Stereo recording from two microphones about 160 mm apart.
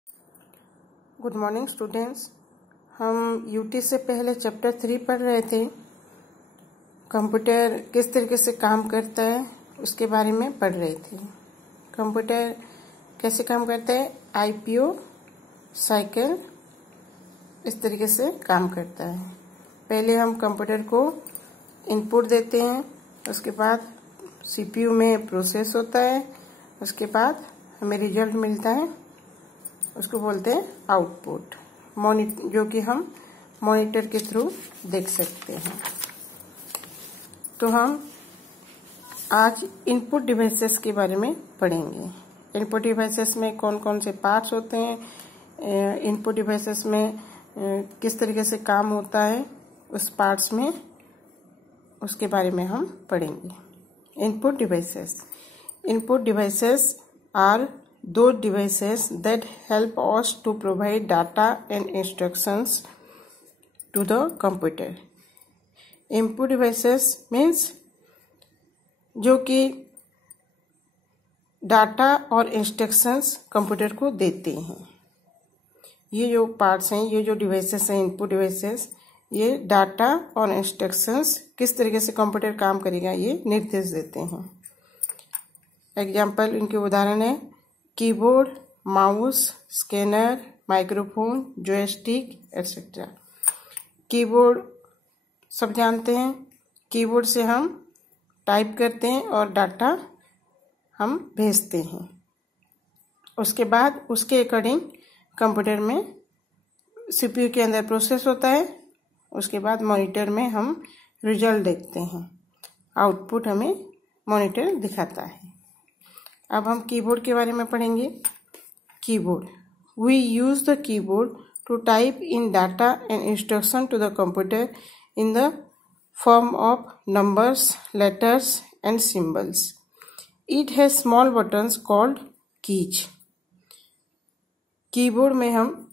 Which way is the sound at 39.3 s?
15° left (ahead or behind).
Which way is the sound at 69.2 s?
Centre (ahead or behind).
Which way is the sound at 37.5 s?
10° left (ahead or behind).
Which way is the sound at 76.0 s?
5° left (ahead or behind).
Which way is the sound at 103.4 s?
Centre (ahead or behind).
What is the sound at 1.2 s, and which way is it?
A woman's voice, 15° left (ahead or behind).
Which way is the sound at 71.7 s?
Centre (ahead or behind).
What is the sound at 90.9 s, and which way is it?
Speech, centre (ahead or behind).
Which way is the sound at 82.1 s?
Centre (ahead or behind).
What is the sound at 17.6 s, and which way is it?
A woman's voice, 20° left (ahead or behind).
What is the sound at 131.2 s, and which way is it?
Speech, 5° right (ahead or behind).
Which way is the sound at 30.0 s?
15° left (ahead or behind).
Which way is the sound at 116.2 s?
10° left (ahead or behind).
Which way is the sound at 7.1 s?
15° left (ahead or behind).